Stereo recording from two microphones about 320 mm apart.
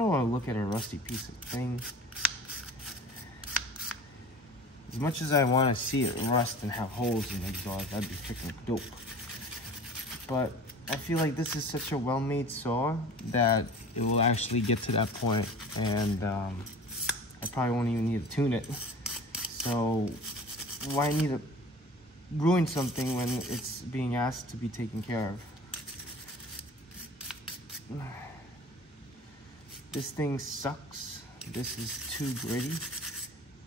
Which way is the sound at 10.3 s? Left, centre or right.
Centre.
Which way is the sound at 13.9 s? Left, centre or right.
Centre.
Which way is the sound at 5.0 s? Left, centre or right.
Centre.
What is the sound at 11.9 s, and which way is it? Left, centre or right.
Rub, centre.